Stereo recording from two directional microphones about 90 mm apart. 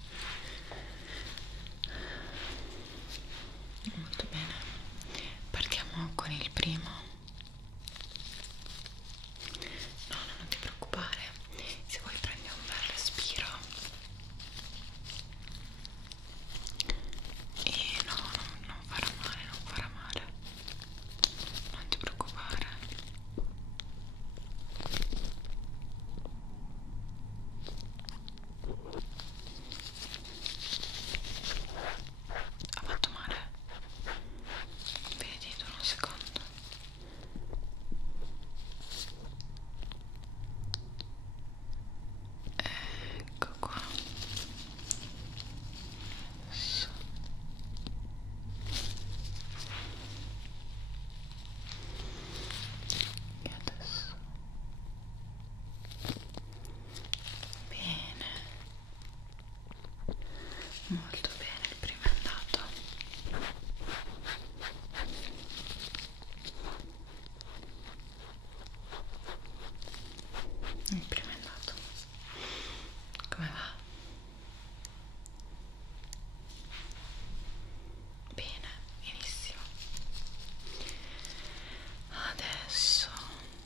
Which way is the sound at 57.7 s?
20° left (ahead or behind).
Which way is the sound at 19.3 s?
Centre (ahead or behind).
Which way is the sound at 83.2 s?
5° right (ahead or behind).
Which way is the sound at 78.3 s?
5° left (ahead or behind).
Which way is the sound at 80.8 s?
5° left (ahead or behind).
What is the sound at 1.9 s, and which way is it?
Sniff, 5° right (ahead or behind).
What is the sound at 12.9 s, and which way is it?
Whispering, 5° left (ahead or behind).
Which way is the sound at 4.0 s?
10° right (ahead or behind).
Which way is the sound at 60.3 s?
35° left (ahead or behind).